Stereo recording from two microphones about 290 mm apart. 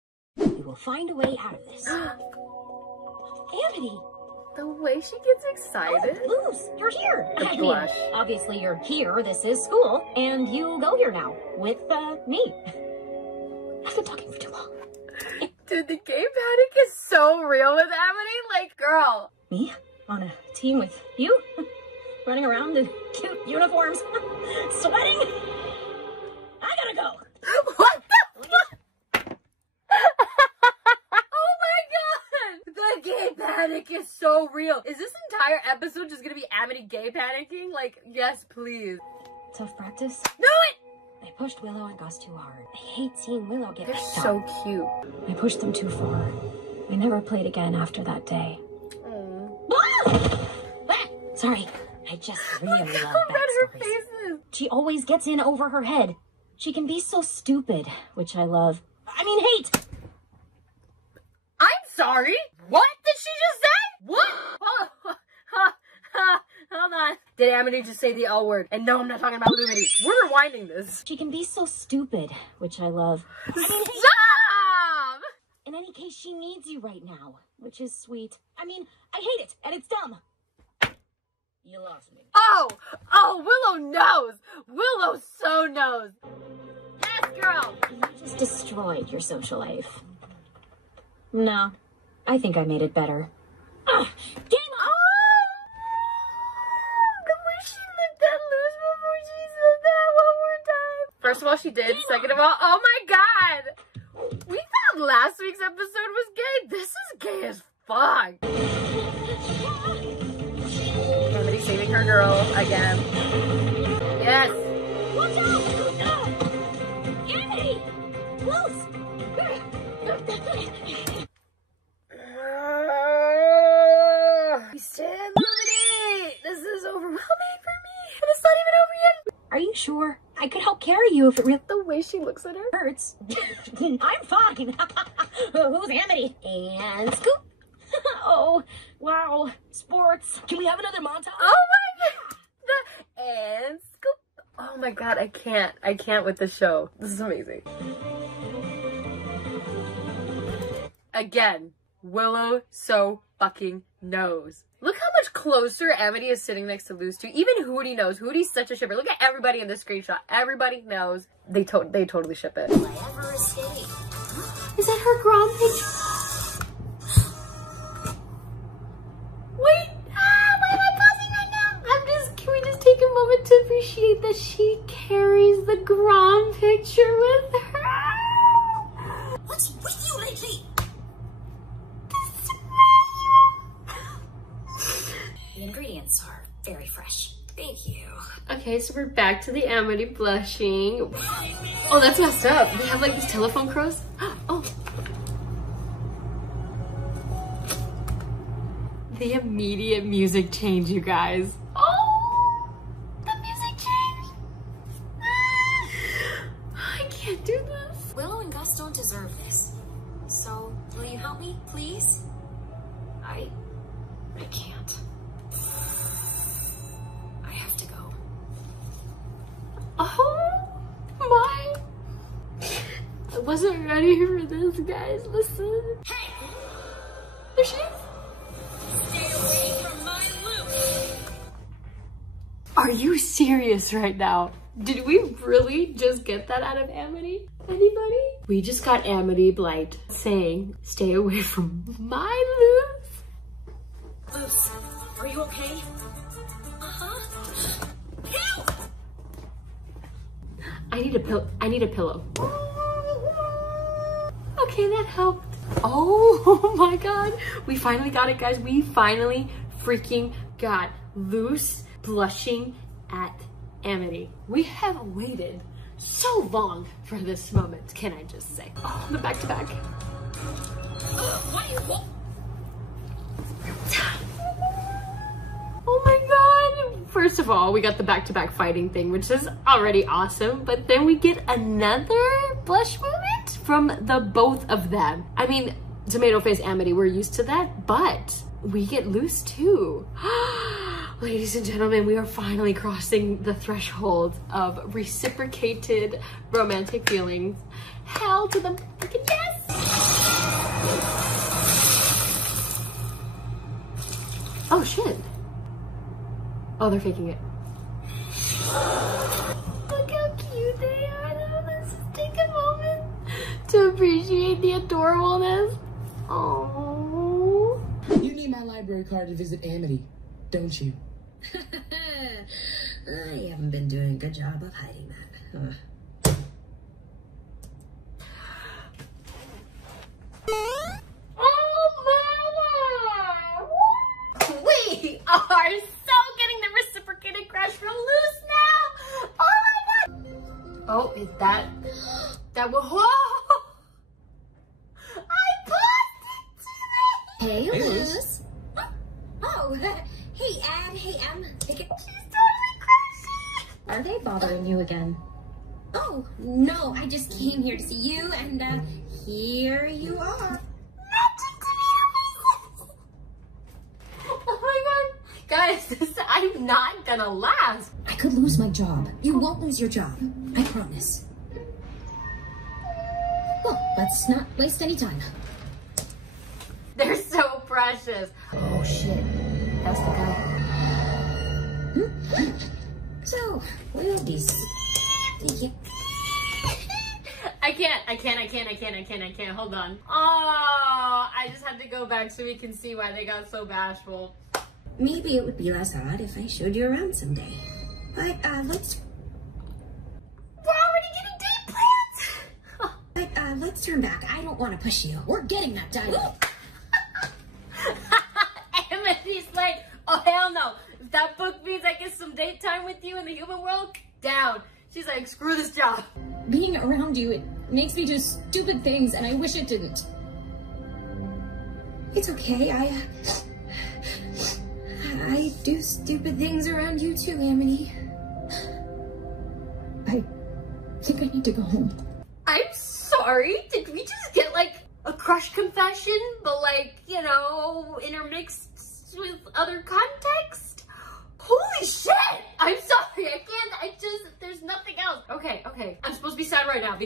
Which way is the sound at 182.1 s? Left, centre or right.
Centre.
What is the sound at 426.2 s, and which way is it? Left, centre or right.
Speech, centre.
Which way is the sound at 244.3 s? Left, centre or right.
Centre.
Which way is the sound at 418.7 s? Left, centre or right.
Right.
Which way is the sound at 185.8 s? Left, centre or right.
Centre.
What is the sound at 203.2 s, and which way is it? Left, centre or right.
Music, centre.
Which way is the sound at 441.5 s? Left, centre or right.
Centre.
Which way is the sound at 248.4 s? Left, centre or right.
Centre.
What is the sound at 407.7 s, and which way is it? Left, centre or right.
Snicker, centre.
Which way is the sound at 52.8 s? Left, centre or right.
Centre.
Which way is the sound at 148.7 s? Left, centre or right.
Right.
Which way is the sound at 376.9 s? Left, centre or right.
Centre.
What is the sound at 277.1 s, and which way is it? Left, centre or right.
A woman's voice, centre.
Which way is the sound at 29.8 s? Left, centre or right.
Centre.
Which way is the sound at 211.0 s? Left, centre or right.
Centre.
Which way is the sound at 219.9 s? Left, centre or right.
Centre.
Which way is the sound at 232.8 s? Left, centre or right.
Centre.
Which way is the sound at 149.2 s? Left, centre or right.
Centre.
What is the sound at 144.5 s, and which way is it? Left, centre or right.
A woman's voice, centre.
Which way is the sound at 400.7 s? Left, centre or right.
Centre.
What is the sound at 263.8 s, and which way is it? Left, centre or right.
A woman's voice, centre.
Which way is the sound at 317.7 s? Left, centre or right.
Centre.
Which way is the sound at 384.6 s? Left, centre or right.
Centre.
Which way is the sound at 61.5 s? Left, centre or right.
Centre.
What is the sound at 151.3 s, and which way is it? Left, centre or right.
A woman's voice, centre.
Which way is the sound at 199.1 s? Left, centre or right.
Centre.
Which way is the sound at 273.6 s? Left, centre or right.
Centre.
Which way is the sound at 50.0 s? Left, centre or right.
Centre.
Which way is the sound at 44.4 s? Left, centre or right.
Centre.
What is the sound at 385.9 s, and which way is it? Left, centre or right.
Speech, centre.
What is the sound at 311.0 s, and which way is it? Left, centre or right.
Child singing, centre.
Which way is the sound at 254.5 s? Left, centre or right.
Centre.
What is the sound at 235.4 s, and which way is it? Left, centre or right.
A woman's voice, centre.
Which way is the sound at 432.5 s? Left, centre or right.
Centre.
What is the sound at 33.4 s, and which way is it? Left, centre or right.
A woman's voice, centre.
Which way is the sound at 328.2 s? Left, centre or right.
Centre.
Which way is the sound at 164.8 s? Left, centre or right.
Centre.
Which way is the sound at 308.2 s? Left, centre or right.
Centre.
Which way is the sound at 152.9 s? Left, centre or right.
Centre.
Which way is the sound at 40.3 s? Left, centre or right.
Centre.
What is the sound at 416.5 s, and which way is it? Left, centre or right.
A woman's voice, right.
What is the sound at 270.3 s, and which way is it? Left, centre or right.
Music, centre.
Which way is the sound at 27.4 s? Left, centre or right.
Centre.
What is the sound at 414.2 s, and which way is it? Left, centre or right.
A woman's voice, centre.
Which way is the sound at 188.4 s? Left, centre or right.
Centre.